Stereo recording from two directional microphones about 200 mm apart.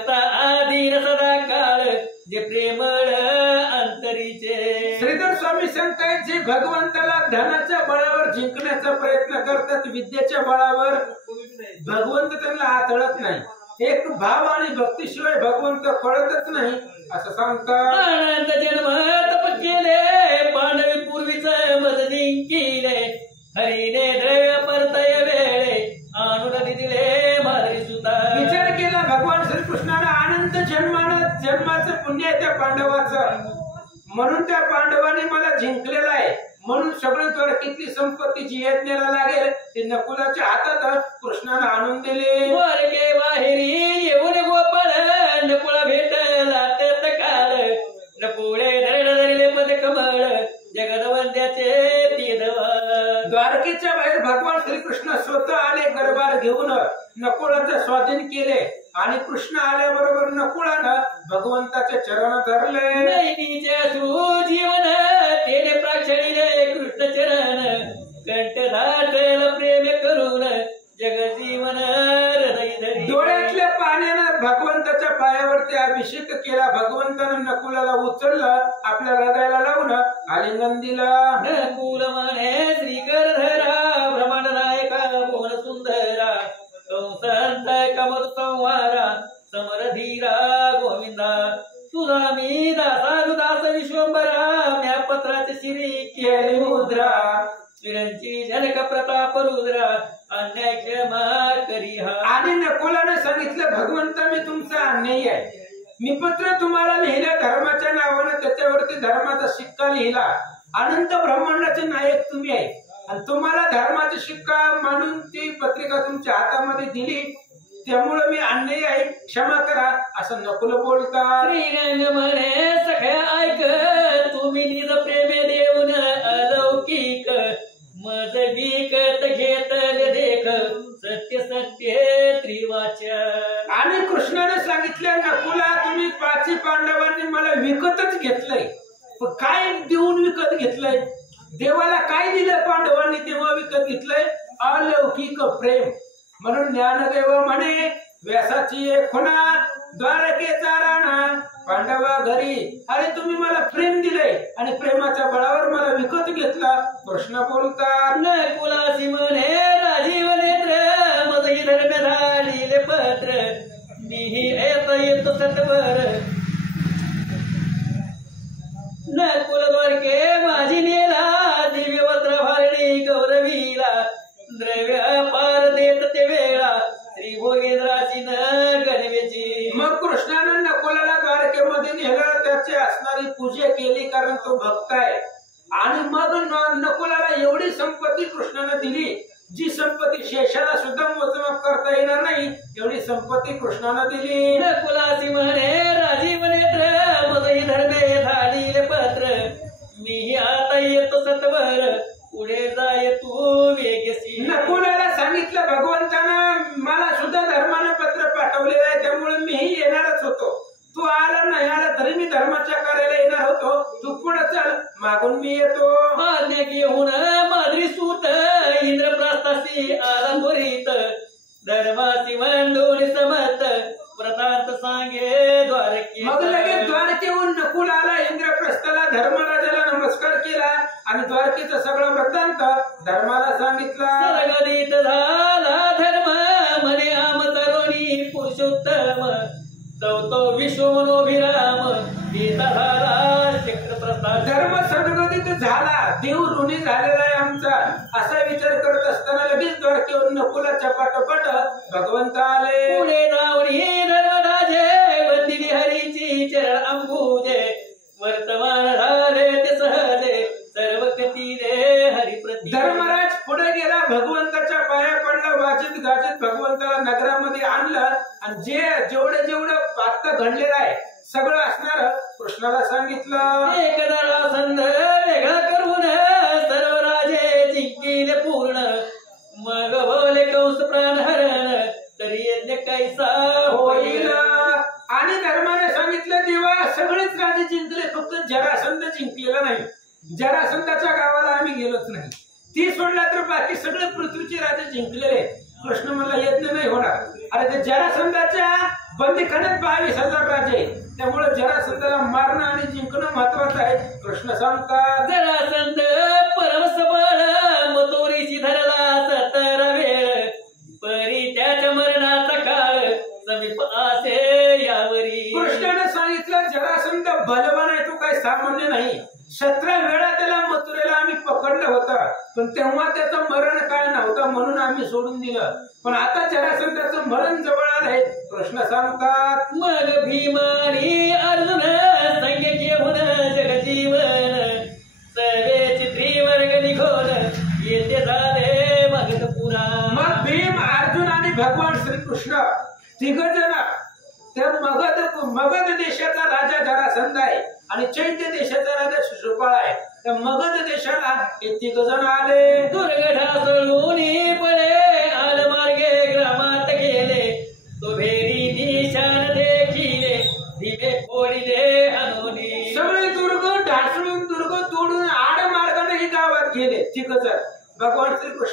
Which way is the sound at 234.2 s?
15° right (ahead or behind).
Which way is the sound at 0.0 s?
15° right (ahead or behind).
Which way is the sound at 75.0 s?
5° left (ahead or behind).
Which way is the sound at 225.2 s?
15° right (ahead or behind).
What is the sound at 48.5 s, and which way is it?
Mantra, 15° right (ahead or behind).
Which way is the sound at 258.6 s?
15° right (ahead or behind).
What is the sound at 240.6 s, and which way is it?
Chant, 15° right (ahead or behind).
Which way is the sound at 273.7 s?
15° right (ahead or behind).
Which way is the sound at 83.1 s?
15° right (ahead or behind).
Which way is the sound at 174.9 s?
15° right (ahead or behind).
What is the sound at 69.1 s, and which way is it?
Mantra, 15° right (ahead or behind).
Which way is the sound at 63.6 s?
15° right (ahead or behind).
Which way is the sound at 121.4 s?
15° right (ahead or behind).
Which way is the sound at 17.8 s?
15° right (ahead or behind).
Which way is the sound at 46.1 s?
15° right (ahead or behind).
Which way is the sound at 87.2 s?
15° right (ahead or behind).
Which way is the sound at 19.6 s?
15° right (ahead or behind).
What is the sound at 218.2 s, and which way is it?
Music, 15° right (ahead or behind).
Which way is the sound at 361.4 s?
15° right (ahead or behind).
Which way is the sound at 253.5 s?
15° right (ahead or behind).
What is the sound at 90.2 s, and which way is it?
Mantra, 15° right (ahead or behind).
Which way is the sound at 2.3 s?
10° right (ahead or behind).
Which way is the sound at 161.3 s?
15° right (ahead or behind).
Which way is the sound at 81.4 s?
15° right (ahead or behind).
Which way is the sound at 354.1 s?
15° right (ahead or behind).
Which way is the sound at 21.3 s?
15° right (ahead or behind).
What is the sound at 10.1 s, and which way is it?
Speech, 5° left (ahead or behind).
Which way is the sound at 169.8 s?
15° right (ahead or behind).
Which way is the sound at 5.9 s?
5° left (ahead or behind).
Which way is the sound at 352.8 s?
15° right (ahead or behind).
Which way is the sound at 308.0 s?
15° right (ahead or behind).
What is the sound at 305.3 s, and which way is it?
Singing, 15° right (ahead or behind).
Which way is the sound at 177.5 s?
15° right (ahead or behind).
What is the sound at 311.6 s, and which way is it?
Music, 15° right (ahead or behind).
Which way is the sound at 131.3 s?
15° right (ahead or behind).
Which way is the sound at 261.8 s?
15° right (ahead or behind).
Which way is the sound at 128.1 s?
15° right (ahead or behind).